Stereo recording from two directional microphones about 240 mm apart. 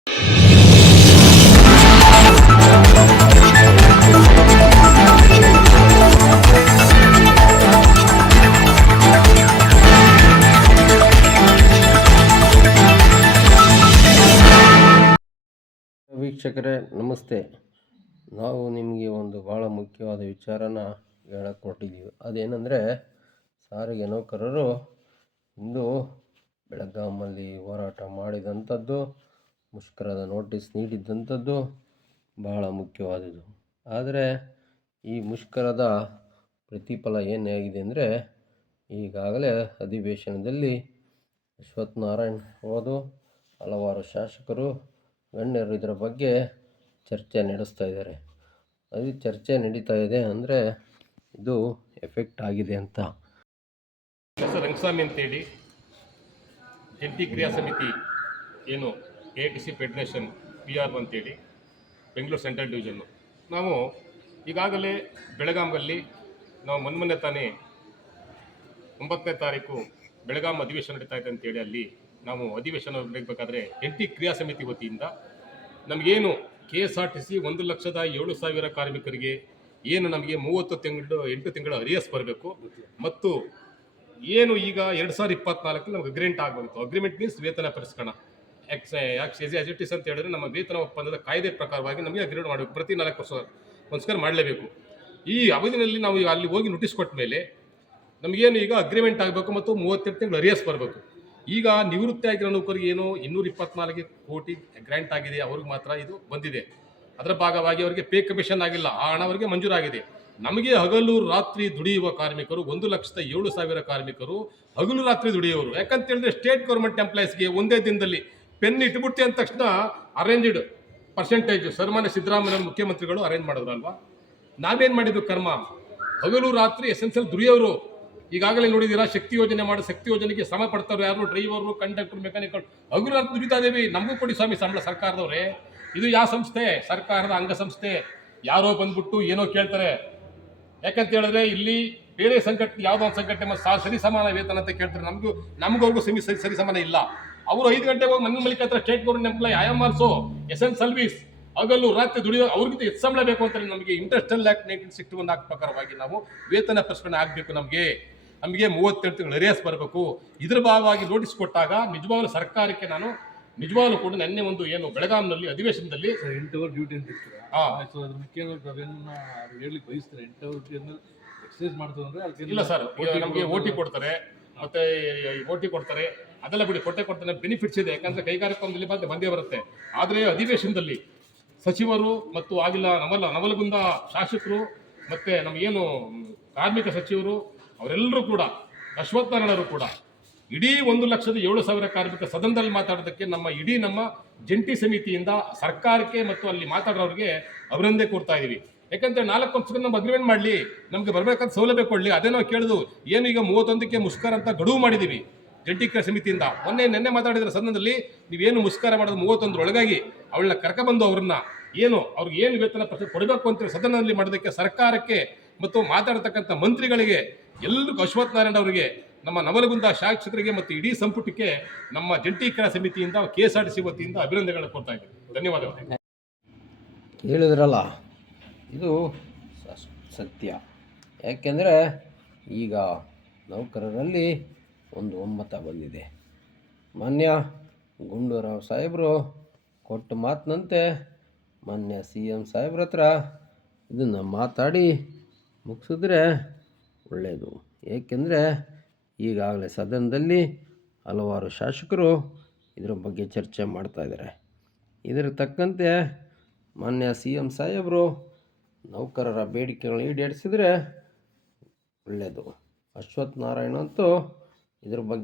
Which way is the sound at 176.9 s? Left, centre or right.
Centre.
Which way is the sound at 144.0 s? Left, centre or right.
Centre.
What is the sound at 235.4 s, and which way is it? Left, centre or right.
Speech, left.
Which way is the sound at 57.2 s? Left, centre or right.
Centre.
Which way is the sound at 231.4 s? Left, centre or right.
Left.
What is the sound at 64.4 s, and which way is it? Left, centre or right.
Speech, centre.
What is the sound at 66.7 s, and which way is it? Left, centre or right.
A man's voice, centre.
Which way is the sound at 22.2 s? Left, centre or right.
Centre.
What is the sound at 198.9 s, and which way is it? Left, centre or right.
A man's voice, centre.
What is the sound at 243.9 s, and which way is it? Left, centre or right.
Speech, left.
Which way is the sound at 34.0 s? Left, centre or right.
Centre.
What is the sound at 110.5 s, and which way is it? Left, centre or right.
A man's voice, centre.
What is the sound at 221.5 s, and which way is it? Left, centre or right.
Speech, centre.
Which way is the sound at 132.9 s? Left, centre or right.
Centre.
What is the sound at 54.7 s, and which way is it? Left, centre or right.
Speech, centre.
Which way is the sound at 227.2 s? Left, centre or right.
Centre.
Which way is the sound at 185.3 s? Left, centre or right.
Centre.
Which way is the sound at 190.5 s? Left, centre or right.
Centre.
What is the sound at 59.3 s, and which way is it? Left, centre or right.
Speech, centre.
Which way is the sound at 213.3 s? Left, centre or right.
Centre.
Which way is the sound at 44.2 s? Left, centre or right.
Left.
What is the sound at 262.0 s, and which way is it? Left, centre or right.
Speech, centre.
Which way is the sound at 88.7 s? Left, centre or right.
Centre.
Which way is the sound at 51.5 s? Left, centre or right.
Centre.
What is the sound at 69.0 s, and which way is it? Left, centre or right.
A man's voice, centre.